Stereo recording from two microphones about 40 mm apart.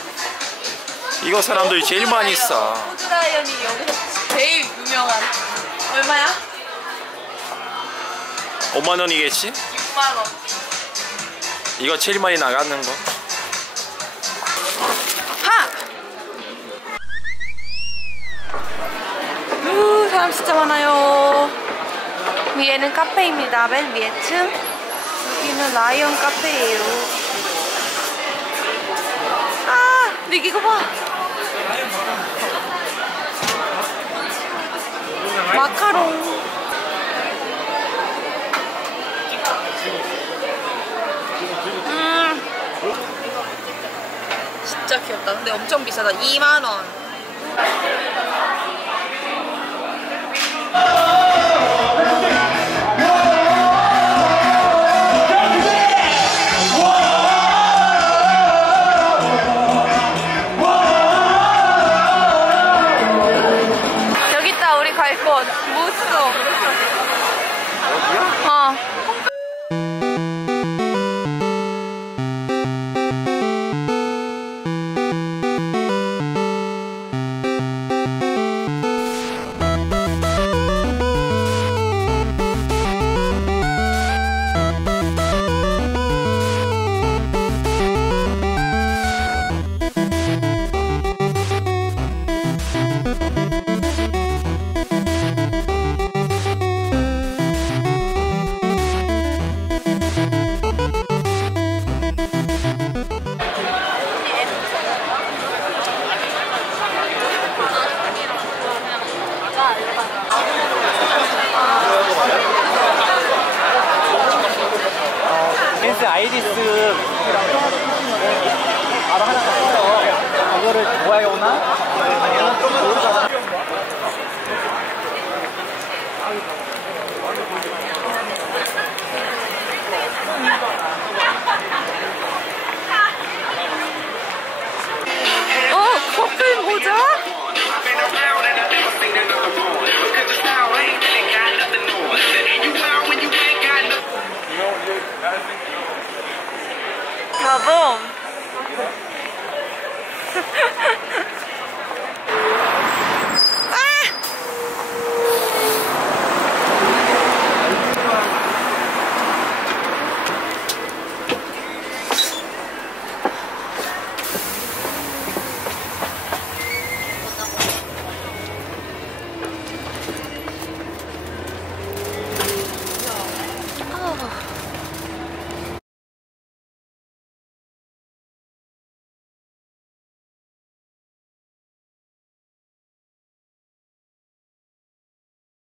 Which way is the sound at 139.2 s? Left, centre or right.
Left.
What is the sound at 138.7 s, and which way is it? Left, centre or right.
Music, left.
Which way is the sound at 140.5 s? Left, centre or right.
Centre.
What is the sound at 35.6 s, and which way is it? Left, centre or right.
Hair dryer, centre.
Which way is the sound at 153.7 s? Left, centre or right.
Centre.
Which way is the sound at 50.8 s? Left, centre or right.
Centre.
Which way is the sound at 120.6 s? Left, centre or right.
Left.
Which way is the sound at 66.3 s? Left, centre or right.
Left.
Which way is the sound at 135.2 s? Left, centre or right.
Centre.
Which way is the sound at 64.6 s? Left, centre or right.
Centre.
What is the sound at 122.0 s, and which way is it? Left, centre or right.
A man's voice, centre.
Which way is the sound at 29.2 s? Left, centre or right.
Centre.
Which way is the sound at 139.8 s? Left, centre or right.
Left.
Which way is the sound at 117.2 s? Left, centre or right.
Centre.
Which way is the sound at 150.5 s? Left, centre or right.
Centre.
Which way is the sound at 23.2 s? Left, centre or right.
Centre.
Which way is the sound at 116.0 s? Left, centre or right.
Left.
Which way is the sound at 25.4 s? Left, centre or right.
Centre.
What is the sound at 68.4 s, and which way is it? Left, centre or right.
Chatter, centre.